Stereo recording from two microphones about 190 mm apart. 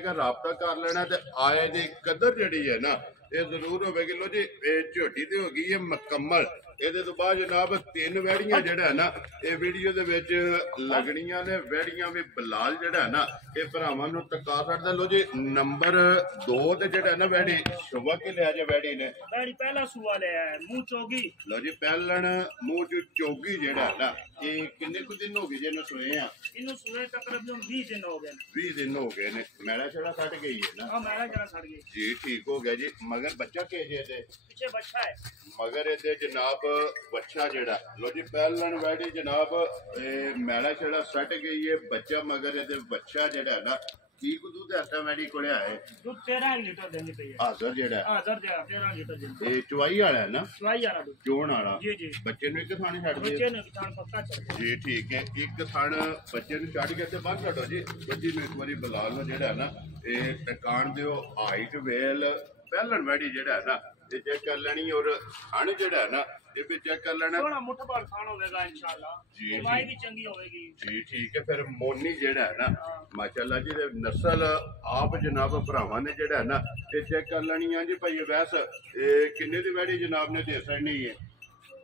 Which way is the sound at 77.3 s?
35° right (ahead or behind).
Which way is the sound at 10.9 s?
20° left (ahead or behind).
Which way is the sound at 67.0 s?
15° right (ahead or behind).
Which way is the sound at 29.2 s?
45° left (ahead or behind).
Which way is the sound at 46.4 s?
30° left (ahead or behind).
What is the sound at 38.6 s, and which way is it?
A man's voice, 40° left (ahead or behind).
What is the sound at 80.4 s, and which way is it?
A man's voice, 55° right (ahead or behind).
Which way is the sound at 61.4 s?
50° left (ahead or behind).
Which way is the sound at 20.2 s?
50° left (ahead or behind).